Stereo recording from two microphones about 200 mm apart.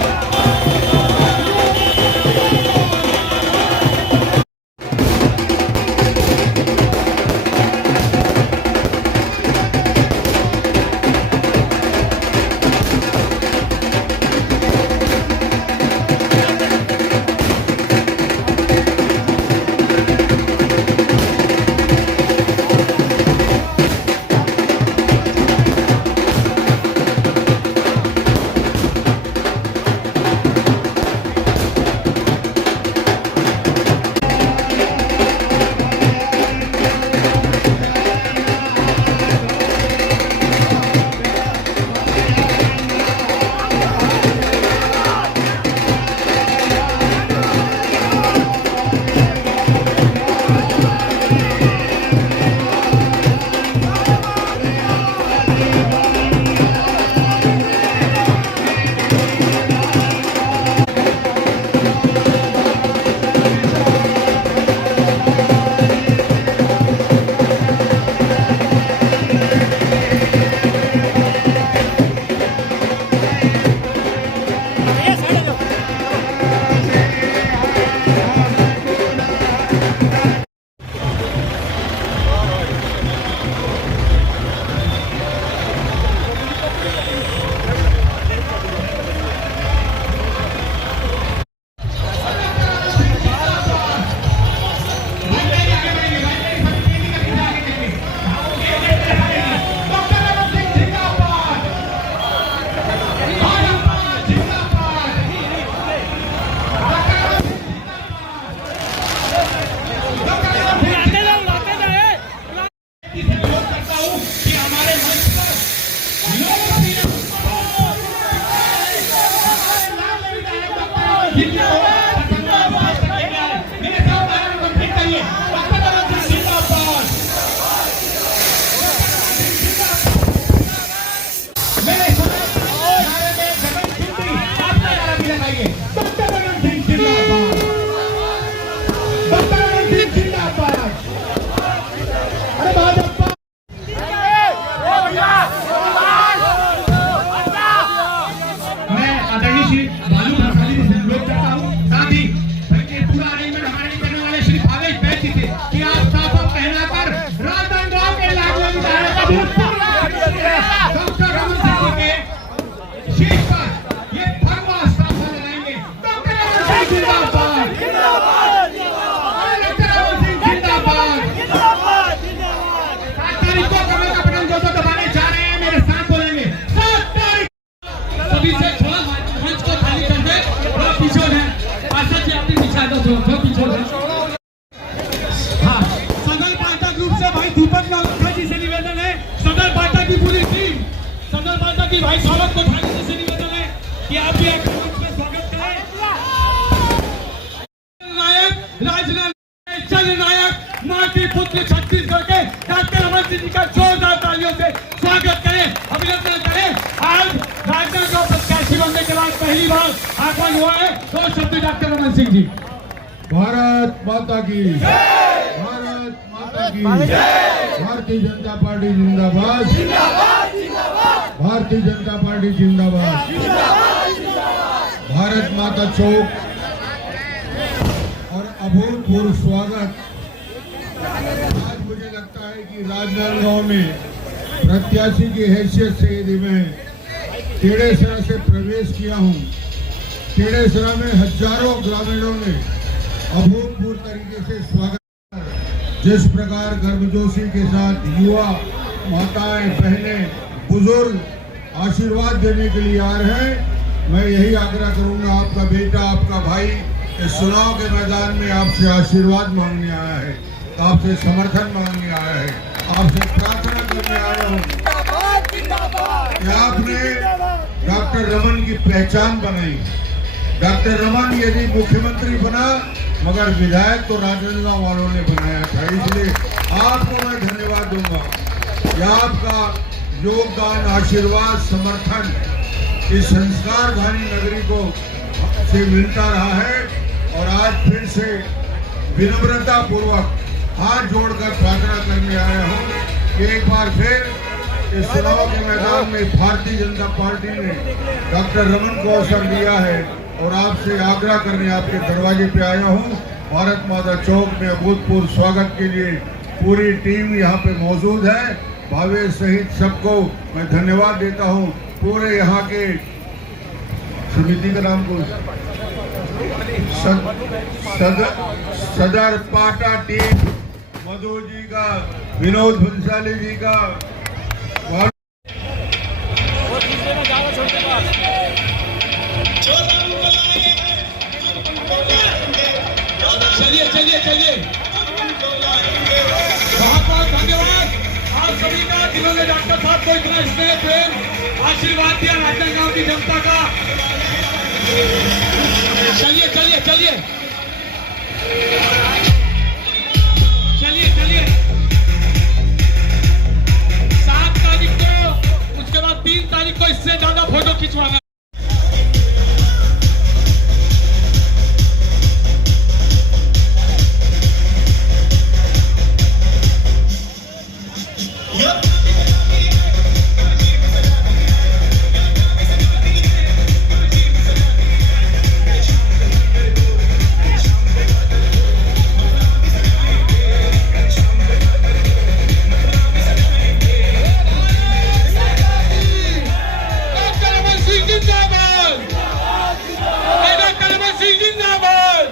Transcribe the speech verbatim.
भाई साहब को खाने से निवेदन है कि आप भी नायक माटी पुत्र छत्तीसगढ़ के डॉक्टर अमर सिंह जी का जोरदार तालियों से स्वागत करें, अभिनंदन करें। आज राजनांदगांव का प्रत्याशी बनने के बाद पहली बार आगमन हुआ है दो शब्द डॉक्टर अमर सिंह जी। भारत माता की जय, भारत माता की जय, भारतीय जनता पार्टी जिंदाबाद, जिंदाबाद, जिंदाबाद, भारतीय जनता पार्टी जिंदाबाद, जिंदाबाद, जिंदाबाद। भारत माता चौक और अभूतपूर्व स्वागत। आज मुझे लगता है कि राजनांदगांव में प्रत्याशी की हैसियत से यदि मैं तेड़ेसरा से प्रवेश किया हूँ, तेड़ेसरा में हजारों ग्रामीणों ने अभूतपूर्व तरीके से स्वागत, जिस प्रकार गर्मजोशी के साथ युवा, माताएं, बहनें, बुजुर्ग आशीर्वाद देने के लिए आ रहे हैं, मैं यही आग्रह करूंगा, आपका बेटा, आपका भाई इस चुनाव के मैदान में आपसे आशीर्वाद मांगने आया है, आपसे समर्थन मांगने आया है, आपसे प्रार्थना करने आया हूँ कि आपने डॉक्टर रमन की पहचान बनाई। डॉक्टर रमन यदि मुख्यमंत्री बना, मगर विधायक तो राजनांदगांव वालों ने बनाया था, इसलिए आपको मैं धन्यवाद दूंगा कि आपका योगदान, आशीर्वाद, समर्थन इस संस्कारधारी नगरी को से मिलता रहा है। और आज फिर से विनम्रता पूर्वक हाथ जोड़कर प्रार्थना करने आया हूँ कि एक बार फिर इस चुनाव के मैदान में भारतीय जनता पार्टी ने डॉक्टर रमन को अवसर दिया है और आपसे आग्रह करने आपके दरवाजे पे आया हूँ। भारत माता चौक में अभूतपूर्व स्वागत के लिए पूरी टीम यहाँ पे मौजूद है। भावेश सहित सबको मैं धन्यवाद देता हूँ। पूरे यहाँ के समिति का नाम को सद, सदर, सदर पाटा टीम, मधु जी का, विनोद भंसाली जी का, चलिए चलिए चलिए बहुत बहुत धन्यवाद आप सभी का, जिन्होंने डॉक्टर साहब को इतना स्नेह प्रेम आशीर्वाद दिया राजनांदगांव की जनता का। चलिए चलिए चलिए चलिए चलिए सात तारीख को, उसके बाद तीन तारीख को इससे ज्यादा फोटो खिंचवाना।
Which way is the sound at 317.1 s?
50° right (ahead or behind).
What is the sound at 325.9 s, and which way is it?
Music, 45° right (ahead or behind).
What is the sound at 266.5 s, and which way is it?
Speech, 50° right (ahead or behind).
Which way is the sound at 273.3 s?
50° right (ahead or behind).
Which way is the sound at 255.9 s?
55° right (ahead or behind).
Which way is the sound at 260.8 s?
50° right (ahead or behind).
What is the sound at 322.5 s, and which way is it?
A man's voice, 45° right (ahead or behind).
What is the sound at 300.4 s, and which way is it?
A man's voice, 55° right (ahead or behind).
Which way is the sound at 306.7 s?
50° right (ahead or behind).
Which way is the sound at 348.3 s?
50° right (ahead or behind).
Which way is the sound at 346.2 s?
45° right (ahead or behind).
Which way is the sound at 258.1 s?
50° right (ahead or behind).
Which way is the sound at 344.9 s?
40° right (ahead or behind).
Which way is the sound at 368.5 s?
55° right (ahead or behind).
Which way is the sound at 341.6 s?
40° right (ahead or behind).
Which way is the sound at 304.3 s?
50° right (ahead or behind).